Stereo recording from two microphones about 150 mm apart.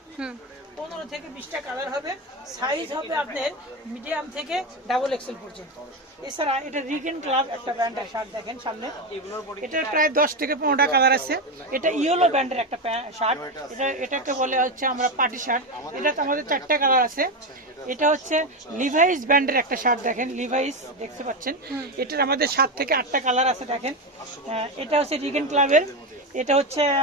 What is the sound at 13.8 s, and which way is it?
Speech, 55° right (ahead or behind).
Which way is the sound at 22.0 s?
90° right.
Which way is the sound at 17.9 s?
55° right (ahead or behind).